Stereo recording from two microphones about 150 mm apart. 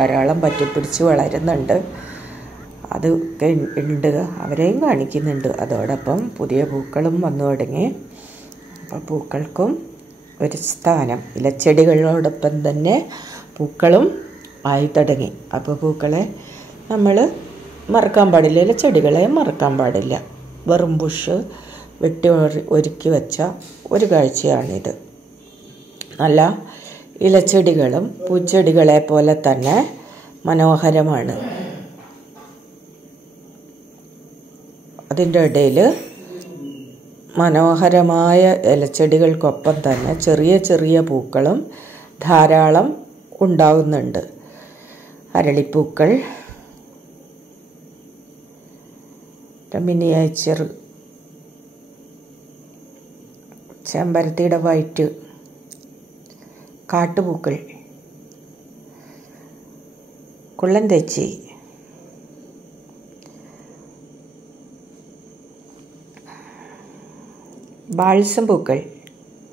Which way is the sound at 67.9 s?
10° right (ahead or behind).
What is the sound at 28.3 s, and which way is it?
Speech, 15° right (ahead or behind).